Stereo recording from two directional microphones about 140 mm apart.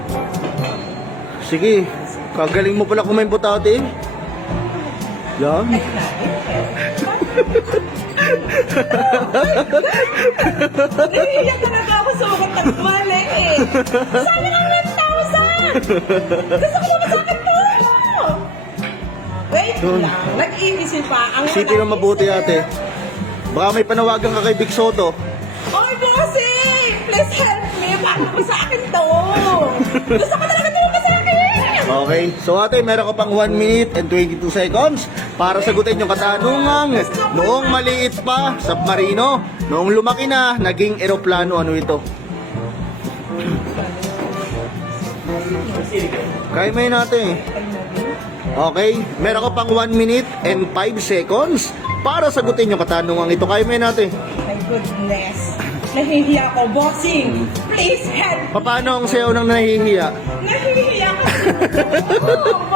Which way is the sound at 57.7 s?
45° left (ahead or behind).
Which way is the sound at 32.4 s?
15° right (ahead or behind).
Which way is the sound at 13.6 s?
Centre (ahead or behind).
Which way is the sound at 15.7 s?
Centre (ahead or behind).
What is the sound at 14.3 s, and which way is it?
Music, 40° left (ahead or behind).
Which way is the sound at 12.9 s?
45° left (ahead or behind).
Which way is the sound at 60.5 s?
55° left (ahead or behind).